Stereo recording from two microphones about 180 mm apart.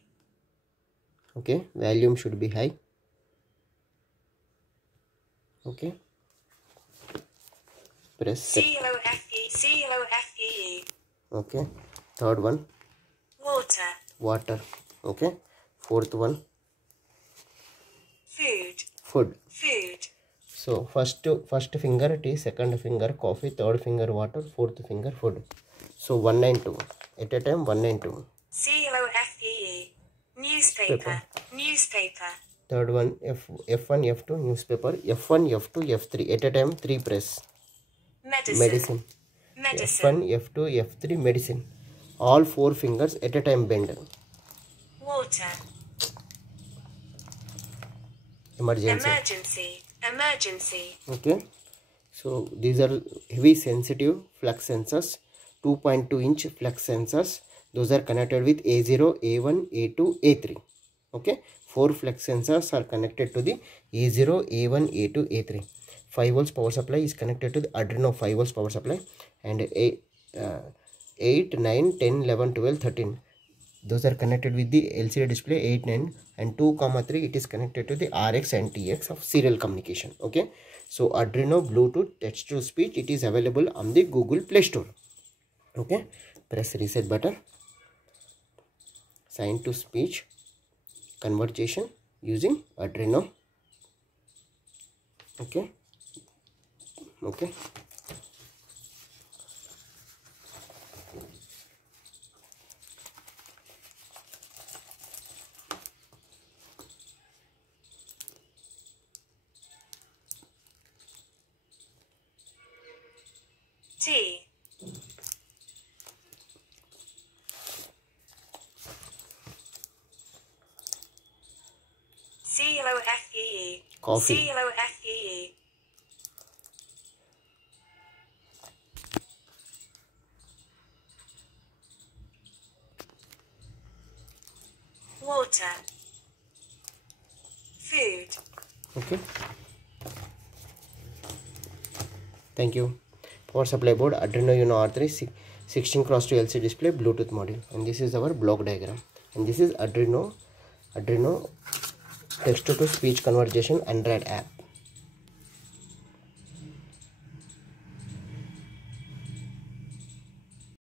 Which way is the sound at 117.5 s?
30° right (ahead or behind).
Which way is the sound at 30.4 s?
10° left (ahead or behind).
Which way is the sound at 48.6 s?
Centre (ahead or behind).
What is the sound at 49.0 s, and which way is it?
Speech, 15° left (ahead or behind).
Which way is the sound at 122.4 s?
10° left (ahead or behind).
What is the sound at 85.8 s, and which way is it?
Speech, 10° right (ahead or behind).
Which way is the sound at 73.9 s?
15° right (ahead or behind).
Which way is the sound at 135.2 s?
5° left (ahead or behind).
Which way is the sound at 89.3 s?
5° right (ahead or behind).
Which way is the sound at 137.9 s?
15° left (ahead or behind).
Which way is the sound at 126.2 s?
20° right (ahead or behind).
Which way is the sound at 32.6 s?
5° right (ahead or behind).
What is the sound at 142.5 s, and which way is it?
Speech, 10° right (ahead or behind).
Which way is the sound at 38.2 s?
20° left (ahead or behind).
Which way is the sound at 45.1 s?
25° left (ahead or behind).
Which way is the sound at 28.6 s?
15° left (ahead or behind).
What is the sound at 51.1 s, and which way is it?
Speech, 5° right (ahead or behind).